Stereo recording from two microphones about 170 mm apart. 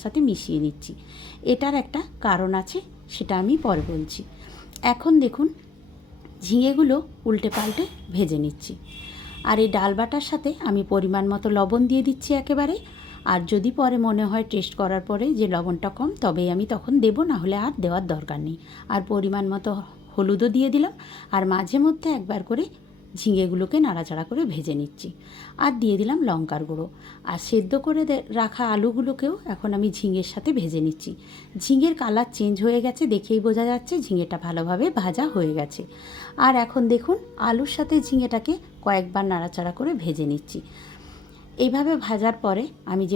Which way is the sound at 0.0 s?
30° left (ahead or behind).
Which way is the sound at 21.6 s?
30° left (ahead or behind).